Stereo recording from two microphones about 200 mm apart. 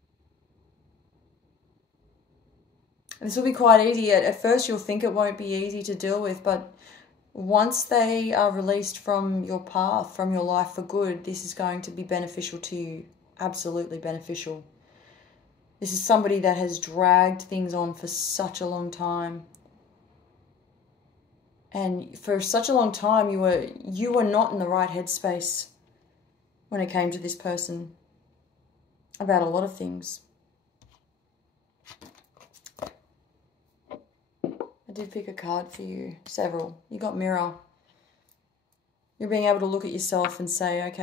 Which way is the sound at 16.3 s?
45° left (ahead or behind).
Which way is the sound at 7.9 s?
45° left (ahead or behind).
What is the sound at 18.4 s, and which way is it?
Speech, 45° left (ahead or behind).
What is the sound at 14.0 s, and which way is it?
Speech, 45° left (ahead or behind).